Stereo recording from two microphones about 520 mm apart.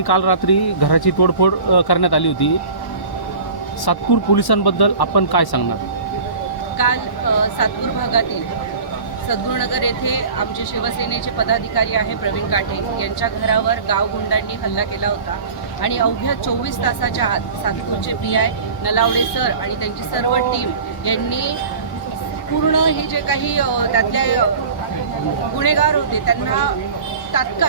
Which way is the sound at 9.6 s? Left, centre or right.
Left.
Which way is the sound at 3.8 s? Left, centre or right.
Left.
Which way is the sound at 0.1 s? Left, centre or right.
Left.